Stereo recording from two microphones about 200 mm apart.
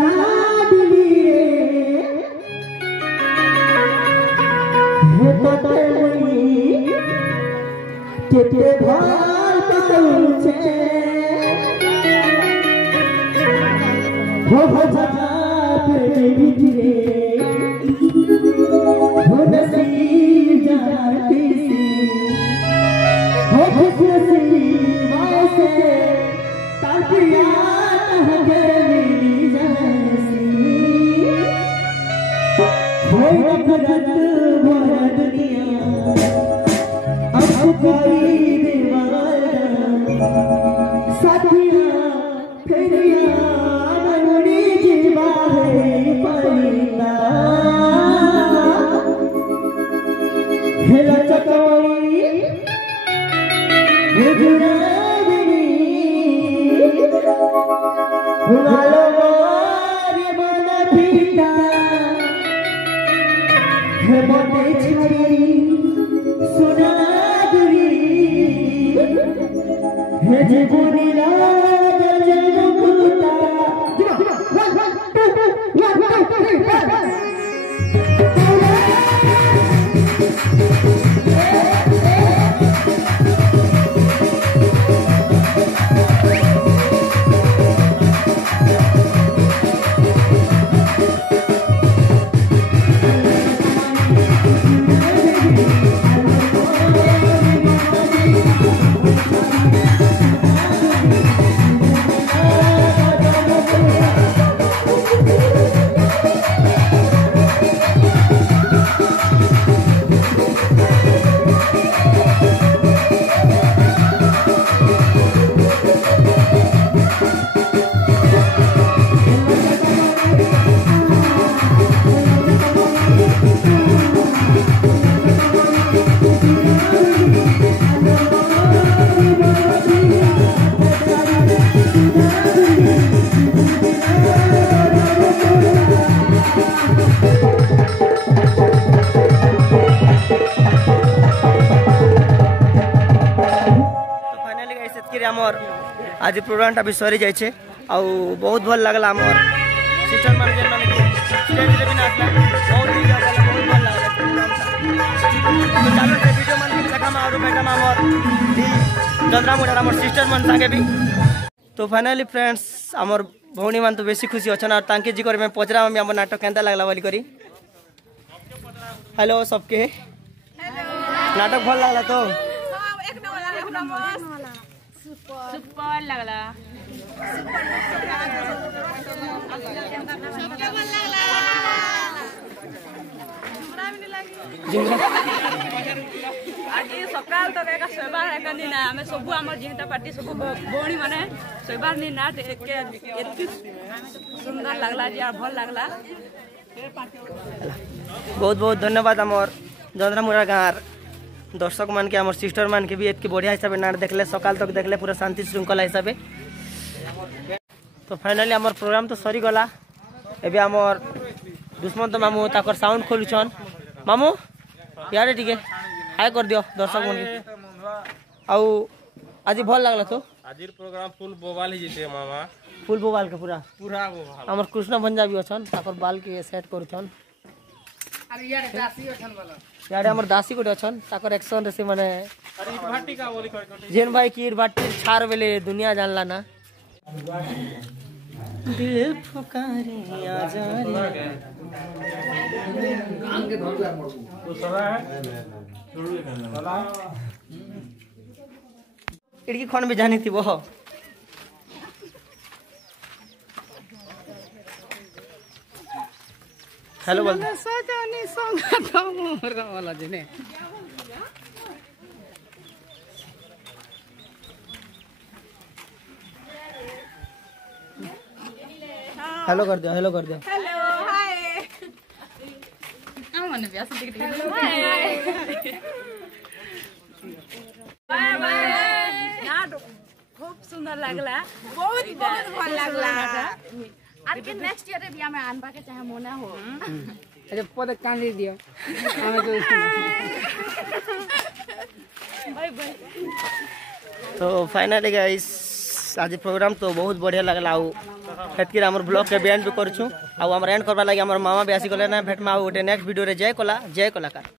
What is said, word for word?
কেটে ভাল পাউছে हो जाते बिखरे हो नसीब जाती हो खुशनसीब से तापिया हगली जैसी हो नफरत भरा दुनिया अब कोई दीवाना साथिया फेरिया हेला चकोरी हुजुरा बिनी हुनालो मारे मन पीता हे मोटे छड़ी सुना दुरी हे जीवनी लाग जगमुता आज प्रोग्राम टा भी सरी जाइए आउ बहुत भल लगला आमर सिस्टर मान जे माने स्टेज रे भी नाचला बहुत ही ज्यादा बहुत भल लागला तो चलो से वीडियो मान के देखा मारो बेटा आमर चंद्रा मोटा आमर सिस्टर मान संगे भी तो फाइनली फ्रेंड्स आमर भौणी मान तो बेसी खुशी अछन और तांके जी कर में पचरा में आमर नाटक केंदा लागला बोली करी हेलो सबके नाटक भल लगला तो एक नंबर एक नंबर सुपर सुपर लगला सबके भल लगला हमरा भी नहीं लागी आगे सकाल तक एक सोबार एक दिन हमें सब हमर जेहता पार्टी सब बोणी माने सोबार नि नाट एक एत सुंदर लगला जे भल लगला बहुत बहुत धन्यवाद आमर चंद्रमुरा गाँव दर्शक मान के आमर सिस्टर मान के भी एत बढ़िया हिसाब से नाट देखले सकाल तक देखले पूरा शांति श्रृंखला हिसाब तो फाइनली आमर प्रोग्राम तो सरी गला एबे आमर दुश्मन तो मामू ताकर साउंड खोलुछन मामू यार ठीक है हाय कर दियो दर्शक मान के आउ आज भल लागला तो आजिर प्रोग्राम फुल बोवाल ही जेते मामा फुल बोवाल के पूरा पूरा बोवाल हमर कृष्ण पंजाबी अछन ताकर बाल के सेट करूछन अरे यार दासी अछन वाला यार हमर दासी कोटे अछन ताकर एक्शन रे से माने अरे ईट भाटी का बोली कर जेन भाई की ईट भाटी छार बेले दुनिया जानला ना दिल पुकारे आजा रे कान के धर तो सरा है छोड़ चला इड़की खन में जानी थी वो हेलो बोल सजानी संगा तो मोर वाला जने हेलो कर दियो हेलो कर दियो हेलो हाय आ मने व्यास टिक टिक हाय बाय बाय खूब सुंदर लागला बहुत बहुत भल लागला आर के नेक्स्ट ईयर भी हमें आनबा के चाहे मोना हो अरे पद कांदी दियो हमें तो बाय बाय तो फाइनली गाइस आज प्रोग्राम तो बहुत बढ़िया लागला आ हेतकी हमर ब्लॉग के बैंड भी करछु आ हमर एंड करबा लागि हमर मामा भी आसी गले ना भेट मा ओटे नेक्स्ट वीडियो रे जय कोला जय कोलाकार।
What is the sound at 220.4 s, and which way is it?
A man's voice, 15° left (ahead or behind).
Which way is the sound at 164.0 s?
Centre (ahead or behind).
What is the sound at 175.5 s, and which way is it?
Speech, centre (ahead or behind).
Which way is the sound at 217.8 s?
10° right (ahead or behind).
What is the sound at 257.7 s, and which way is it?
Speech, 10° left (ahead or behind).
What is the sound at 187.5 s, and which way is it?
A woman's voice, 5° left (ahead or behind).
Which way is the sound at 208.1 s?
5° left (ahead or behind).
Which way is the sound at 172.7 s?
Centre (ahead or behind).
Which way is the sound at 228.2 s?
15° right (ahead or behind).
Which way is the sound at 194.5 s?
10° right (ahead or behind).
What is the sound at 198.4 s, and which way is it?
A woman's voice, centre (ahead or behind).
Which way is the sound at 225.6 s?
40° right (ahead or behind).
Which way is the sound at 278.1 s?
5° left (ahead or behind).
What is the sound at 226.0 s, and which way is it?
Speech, 15° right (ahead or behind).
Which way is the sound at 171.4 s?
10° right (ahead or behind).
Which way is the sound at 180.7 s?
50° left (ahead or behind).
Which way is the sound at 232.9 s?
20° left (ahead or behind).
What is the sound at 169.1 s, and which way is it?
A man's voice, 25° right (ahead or behind).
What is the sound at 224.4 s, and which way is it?
Speech, 10° right (ahead or behind).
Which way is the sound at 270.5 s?
5° right (ahead or behind).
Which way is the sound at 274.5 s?
10° left (ahead or behind).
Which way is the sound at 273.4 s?
25° left (ahead or behind).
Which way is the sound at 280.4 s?
Centre (ahead or behind).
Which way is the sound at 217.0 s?
15° left (ahead or behind).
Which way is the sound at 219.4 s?
15° right (ahead or behind).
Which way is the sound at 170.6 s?
10° left (ahead or behind).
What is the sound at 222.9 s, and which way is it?
Speech, 5° right (ahead or behind).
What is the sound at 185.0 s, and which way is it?
Speech, 25° left (ahead or behind).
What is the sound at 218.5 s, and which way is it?
Speech, centre (ahead or behind).